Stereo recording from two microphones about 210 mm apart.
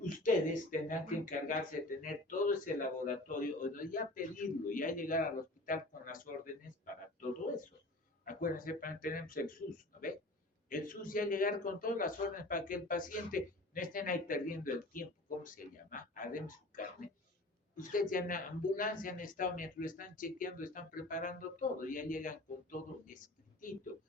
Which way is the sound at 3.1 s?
40° left (ahead or behind).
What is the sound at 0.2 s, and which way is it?
A man's voice, 40° left (ahead or behind).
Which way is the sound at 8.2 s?
40° left (ahead or behind).